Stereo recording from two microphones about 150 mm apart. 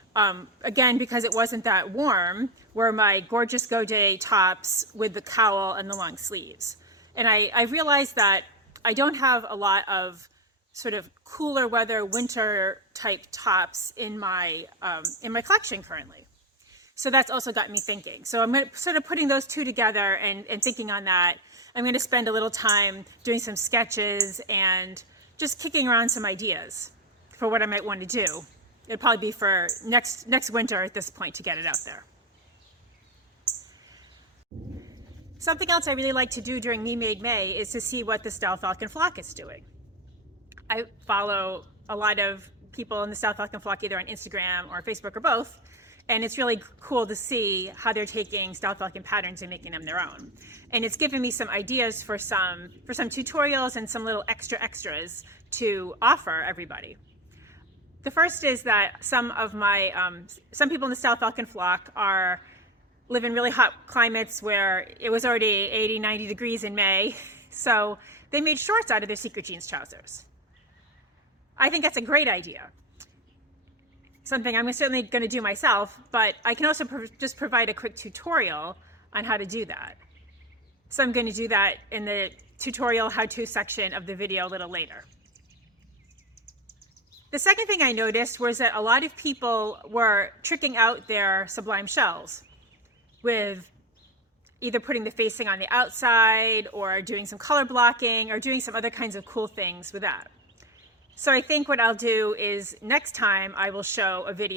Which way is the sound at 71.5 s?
20° right (ahead or behind).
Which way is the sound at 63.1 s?
20° right (ahead or behind).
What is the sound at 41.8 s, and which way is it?
A woman's voice, 15° right (ahead or behind).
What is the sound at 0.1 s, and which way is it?
A woman's voice, 25° right (ahead or behind).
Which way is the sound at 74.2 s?
15° right (ahead or behind).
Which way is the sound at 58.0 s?
15° right (ahead or behind).